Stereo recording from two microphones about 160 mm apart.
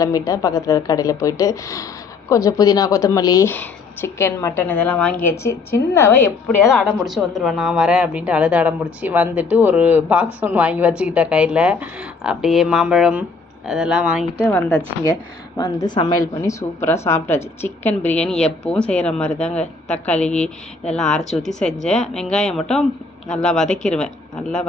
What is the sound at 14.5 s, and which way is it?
A woman's voice, 5° left (ahead or behind).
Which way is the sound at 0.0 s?
20° left (ahead or behind).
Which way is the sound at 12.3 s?
Centre (ahead or behind).